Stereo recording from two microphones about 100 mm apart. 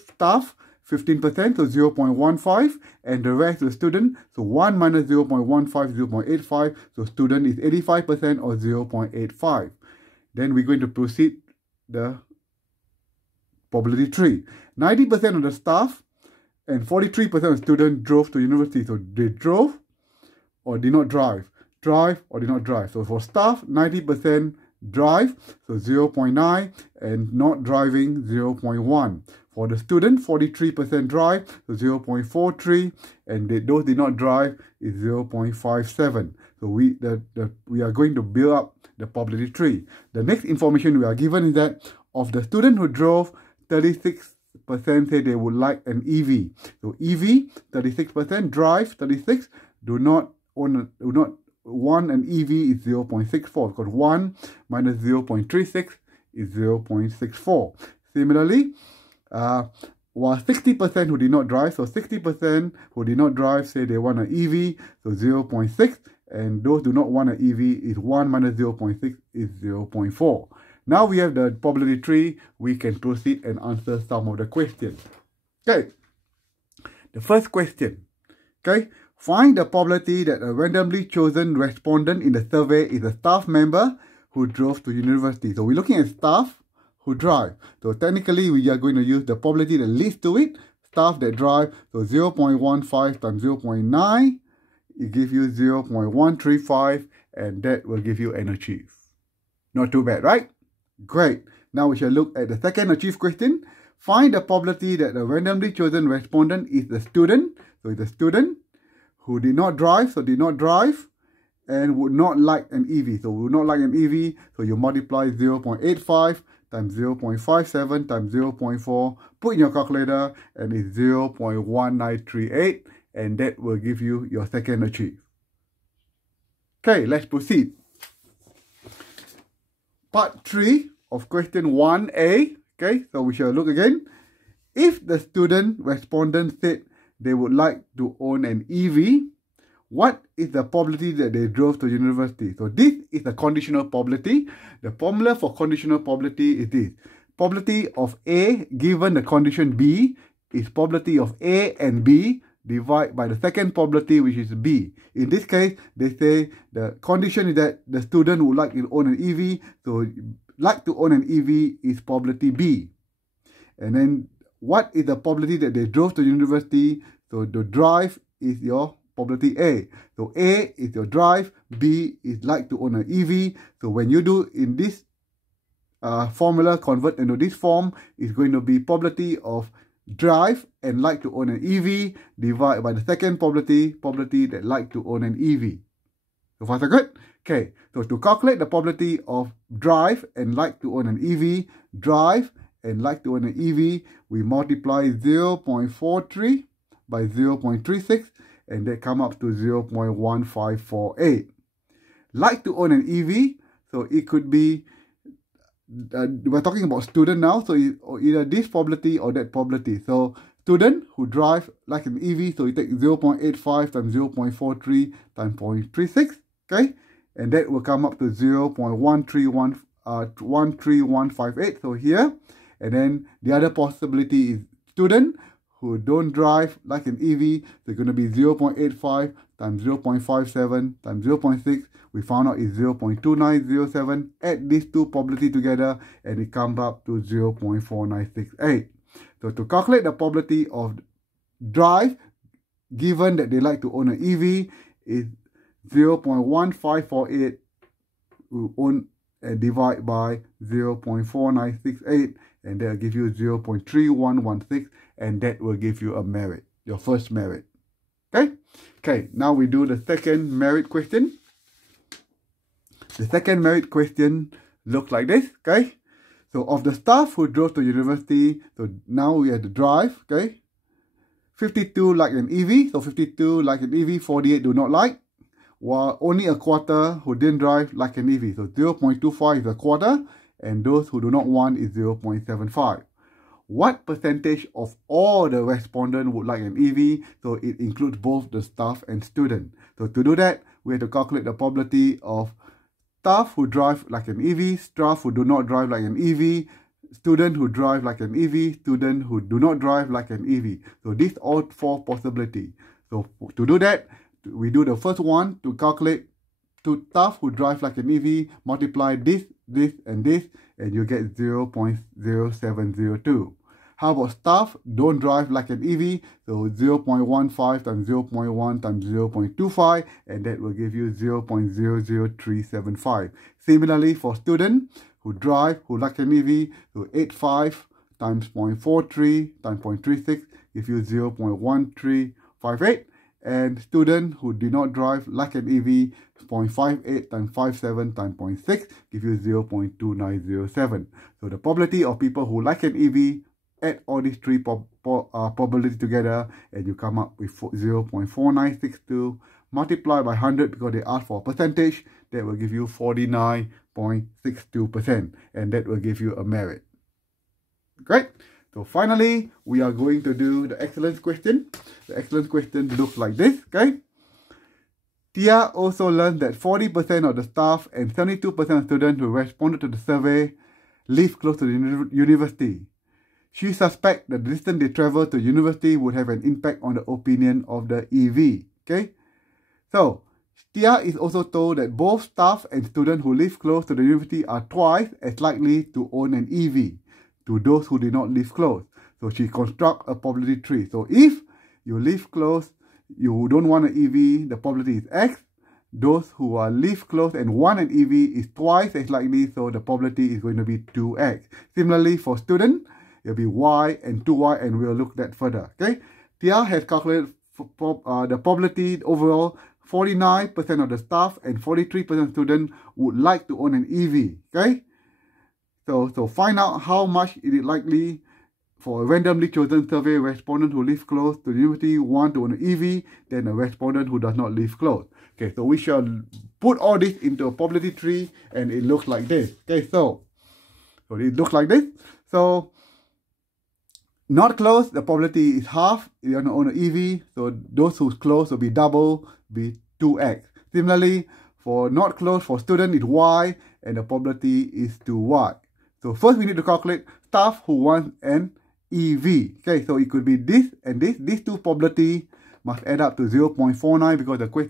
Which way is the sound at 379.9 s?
30° right (ahead or behind).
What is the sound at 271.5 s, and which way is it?
Speech, 35° right (ahead or behind).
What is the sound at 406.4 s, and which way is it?
Speech, 35° right (ahead or behind).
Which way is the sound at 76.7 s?
25° right (ahead or behind).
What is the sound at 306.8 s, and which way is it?
Speech, 55° right (ahead or behind).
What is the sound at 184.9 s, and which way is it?
Speech, 10° right (ahead or behind).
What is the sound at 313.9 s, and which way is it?
Speech, 35° right (ahead or behind).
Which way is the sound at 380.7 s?
45° right (ahead or behind).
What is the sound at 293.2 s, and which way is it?
Speech, 30° right (ahead or behind).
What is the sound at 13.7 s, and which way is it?
Speech, 35° right (ahead or behind).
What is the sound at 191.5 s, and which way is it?
Speech, 35° right (ahead or behind).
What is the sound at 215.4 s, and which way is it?
Speech, 45° right (ahead or behind).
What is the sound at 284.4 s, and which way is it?
Speech, 25° right (ahead or behind).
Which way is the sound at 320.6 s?
15° right (ahead or behind).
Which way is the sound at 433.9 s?
45° right (ahead or behind).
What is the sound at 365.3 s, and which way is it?
Speech, 35° right (ahead or behind).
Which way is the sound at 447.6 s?
10° right (ahead or behind).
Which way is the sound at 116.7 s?
35° right (ahead or behind).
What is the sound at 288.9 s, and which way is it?
Speech, 35° right (ahead or behind).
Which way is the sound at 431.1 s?
25° right (ahead or behind).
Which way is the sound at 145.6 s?
15° right (ahead or behind).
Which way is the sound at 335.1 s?
35° right (ahead or behind).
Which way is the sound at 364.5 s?
30° right (ahead or behind).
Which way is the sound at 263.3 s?
35° right (ahead or behind).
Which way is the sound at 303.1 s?
15° right (ahead or behind).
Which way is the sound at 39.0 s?
Centre (ahead or behind).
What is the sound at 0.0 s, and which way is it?
Speech, 35° right (ahead or behind).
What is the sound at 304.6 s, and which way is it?
Speech, 35° right (ahead or behind).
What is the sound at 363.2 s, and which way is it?
Speech, 25° right (ahead or behind).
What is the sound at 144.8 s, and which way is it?
Speech, 5° left (ahead or behind).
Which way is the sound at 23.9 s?
35° right (ahead or behind).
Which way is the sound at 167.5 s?
45° right (ahead or behind).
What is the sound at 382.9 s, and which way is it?
Speech, 35° right (ahead or behind).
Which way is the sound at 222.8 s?
40° right (ahead or behind).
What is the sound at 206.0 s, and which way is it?
Speech, 40° right (ahead or behind).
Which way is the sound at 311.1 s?
25° right (ahead or behind).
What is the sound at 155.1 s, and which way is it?
Speech, 30° right (ahead or behind).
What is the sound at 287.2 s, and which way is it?
Speech, 35° right (ahead or behind).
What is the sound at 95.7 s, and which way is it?
Speech, 30° right (ahead or behind).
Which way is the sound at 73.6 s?
55° right (ahead or behind).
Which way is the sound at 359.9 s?
30° right (ahead or behind).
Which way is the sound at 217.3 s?
25° right (ahead or behind).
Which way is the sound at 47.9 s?
35° right (ahead or behind).